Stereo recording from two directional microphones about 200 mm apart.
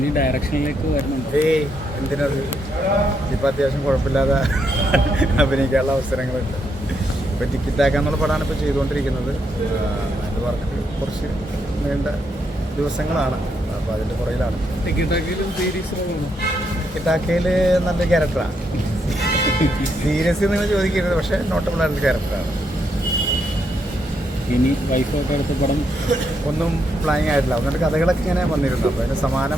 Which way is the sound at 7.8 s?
Centre (ahead or behind).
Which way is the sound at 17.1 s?
Centre (ahead or behind).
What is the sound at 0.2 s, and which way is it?
Speech, 45° left (ahead or behind).